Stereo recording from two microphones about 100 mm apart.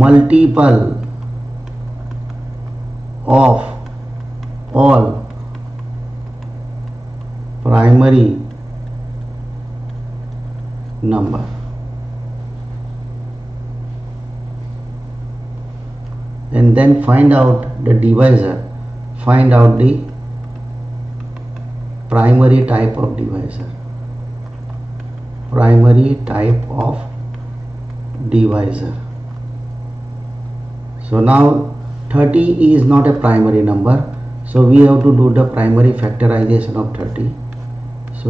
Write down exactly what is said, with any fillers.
multiple of all primary number. And then find out the divisor, find out the primary type of divisor, primary type of divisor. So now thirty is not a primary number, so we have to do the primary factorization of thirty.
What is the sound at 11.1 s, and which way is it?
Speech, 10° right (ahead or behind).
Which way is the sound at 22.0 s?
15° right (ahead or behind).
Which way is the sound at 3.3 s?
10° right (ahead or behind).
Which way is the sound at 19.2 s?
15° right (ahead or behind).